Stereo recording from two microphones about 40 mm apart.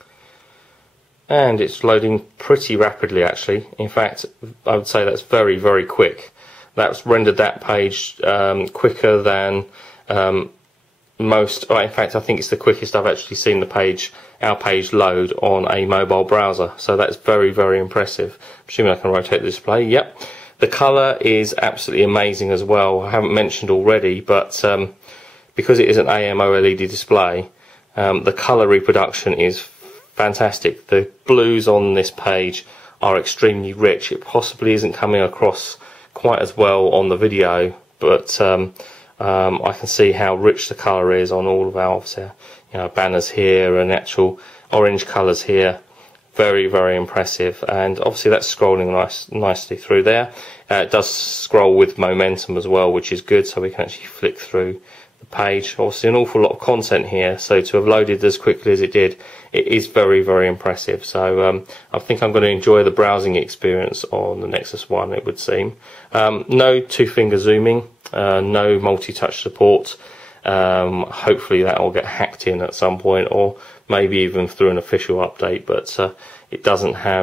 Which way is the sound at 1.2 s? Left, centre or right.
Left.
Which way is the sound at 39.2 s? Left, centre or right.
Left.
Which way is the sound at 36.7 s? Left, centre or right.
Left.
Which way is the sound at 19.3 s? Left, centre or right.
Left.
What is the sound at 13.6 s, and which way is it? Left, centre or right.
Speech, centre.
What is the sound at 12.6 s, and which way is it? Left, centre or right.
Speech, left.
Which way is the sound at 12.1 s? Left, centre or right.
Left.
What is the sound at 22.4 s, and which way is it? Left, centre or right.
Speech, left.